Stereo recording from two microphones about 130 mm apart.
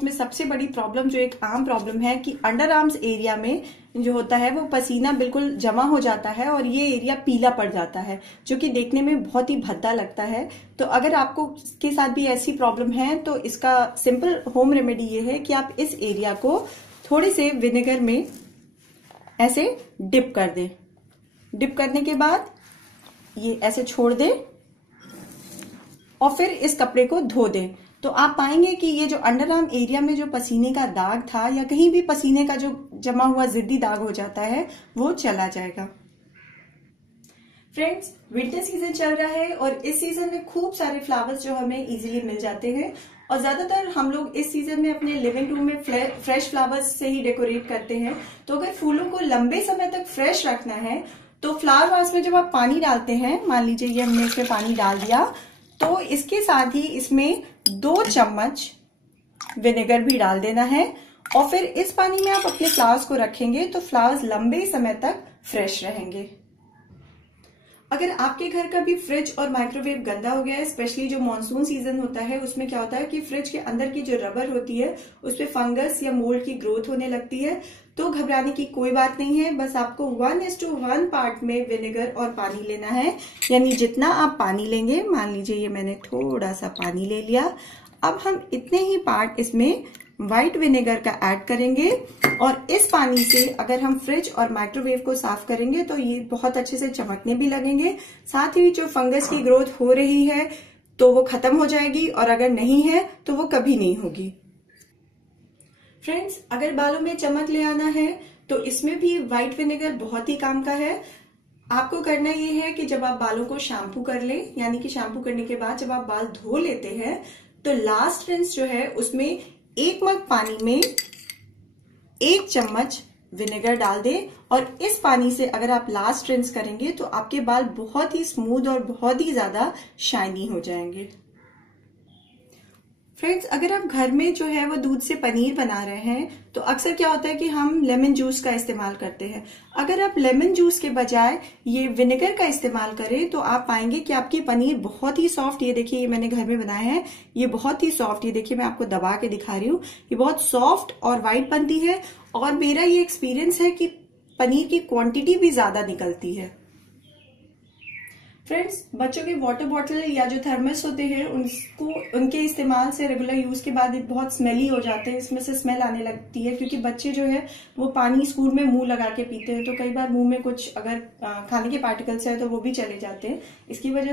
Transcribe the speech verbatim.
में सबसे बड़ी प्रॉब्लम जो एक आम प्रॉब्लम है कि अंडर आर्म्स एरिया में जो होता है वो पसीना बिल्कुल जमा हो जाता है और ये एरिया पीला पड़ जाता है, जो कि देखने में बहुत ही भद्दा लगता है। तो अगर आपको इसके साथ भी ऐसी प्रॉब्लम है तो इसका सिंपल होम रेमेडी ये है कि आप इस एरिया को थोड़े से विनेगर में ऐसे डिप कर दें। डिप करने के बाद ये ऐसे छोड़ दें और फिर इस कपड़े को धो दें। तो आप पाएंगे कि ये जो अंडर आर्म एरिया में जो पसीने का दाग था या कहीं भी पसीने का जो जमा हुआ जिद्दी दाग हो जाता है वो चला जाएगा। फ्रेंड्स, विंटर सीजन चल रहा है और इस सीजन में खूब सारे फ्लावर्स जो हमें इजीली मिल जाते हैं और ज्यादातर हम लोग इस सीजन में अपने लिविंग रूम में फ्रेश फ्लावर्स से ही डेकोरेट करते हैं। तो अगर फूलों को लंबे समय तक फ्रेश रखना है तो फ्लावर वास में जब आप पानी डालते हैं, मान लीजिए ये हमने इसमें पानी डाल दिया, तो इसके साथ ही इसमें दो चम्मच विनेगर भी डाल देना है और फिर इस पानी में आप अपने फ्लावर्स को रखेंगे तो फ्लावर्स लंबे समय तक फ्रेश रहेंगे। अगर आपके घर का भी फ्रिज और माइक्रोवेव गंदा हो गया है, स्पेशली जो मानसून सीजन होता है उसमें क्या होता है कि फ्रिज के अंदर की जो रबर होती है उस पे फंगस या मोल्ड की ग्रोथ होने लगती है, तो घबराने की कोई बात नहीं है। बस आपको one is to one part में विनेगर और पानी लेना है, यानी जितना आप पानी लेंगे, मान लीजिए ये मैंने थोड़ा सा पानी ले लिया, अब हम इतने ही पार्ट इसमें व्हाइट विनेगर का ऐड करेंगे और इस पानी से अगर हम फ्रिज और माइक्रोवेव को साफ करेंगे तो ये बहुत अच्छे से चमकने भी लगेंगे। साथ ही जो फंगस की ग्रोथ हो रही है तो वो खत्म हो जाएगी और अगर नहीं है तो वो कभी नहीं होगी। फ्रेंड्स, अगर बालों में चमक ले आना है तो इसमें भी व्हाइट विनेगर बहुत ही काम का है। आपको करना ये है कि जब आप बालों को शैम्पू कर ले, यानी कि शैम्पू करने के बाद जब आप बाल धो लेते हैं तो लास्ट रिंस जो है उसमें एक मग पानी में एक चम्मच विनेगर डाल दें और इस पानी से अगर आप लास्ट रिंस करेंगे तो आपके बाल बहुत ही स्मूथ और बहुत ही ज्यादा शाइनी हो जाएंगे। फ्रेंड्स, अगर आप घर में जो है वो दूध से पनीर बना रहे हैं तो अक्सर क्या होता है कि हम लेमन जूस का इस्तेमाल करते हैं। अगर आप लेमन जूस के बजाय ये विनेगर का इस्तेमाल करें तो आप पाएंगे कि आपकी पनीर बहुत ही सॉफ्ट, ये देखिए ये मैंने घर में बनाया है, ये बहुत ही सॉफ्ट, ये देखिए मैं आपको दबा के दिखा रही हूँ, ये बहुत सॉफ्ट और व्हाइट बनती है और मेरा ये एक्सपीरियंस है कि पनीर की क्वांटिटी भी ज्यादा निकलती है। फ्रेंड्स, बच्चों के वाटर बॉटल या जो थर्मस होते हैं उनको उनके इस्तेमाल से रेगुलर यूज के बाद बहुत स्मेली हो जाते हैं, इसमें से स्मेल आने लगती है क्योंकि बच्चे जो है वो पानी स्कूल में मुंह लगा के पीते हैं तो कई बार मुंह में कुछ अगर खाने के पार्टिकल्स है तो वो भी चले जाते हैं। इसकी वजह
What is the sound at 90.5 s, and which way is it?
A woman's voice, 25° left (ahead or behind).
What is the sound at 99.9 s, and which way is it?
Speech, 20° right (ahead or behind).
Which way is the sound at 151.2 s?
30° left (ahead or behind).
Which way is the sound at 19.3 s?
35° left (ahead or behind).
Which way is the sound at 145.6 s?
35° left (ahead or behind).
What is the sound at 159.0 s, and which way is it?
Speech, 75° left (ahead or behind).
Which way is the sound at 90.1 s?
15° left (ahead or behind).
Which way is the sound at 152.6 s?
35° left (ahead or behind).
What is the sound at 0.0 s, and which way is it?
Speech, 45° left (ahead or behind).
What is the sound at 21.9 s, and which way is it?
A woman's voice, 30° left (ahead or behind).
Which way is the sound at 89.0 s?
30° left (ahead or behind).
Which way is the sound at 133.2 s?
40° left (ahead or behind).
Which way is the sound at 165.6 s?
60° left (ahead or behind).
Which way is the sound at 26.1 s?
35° left (ahead or behind).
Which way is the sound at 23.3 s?
30° left (ahead or behind).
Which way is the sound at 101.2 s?
35° left (ahead or behind).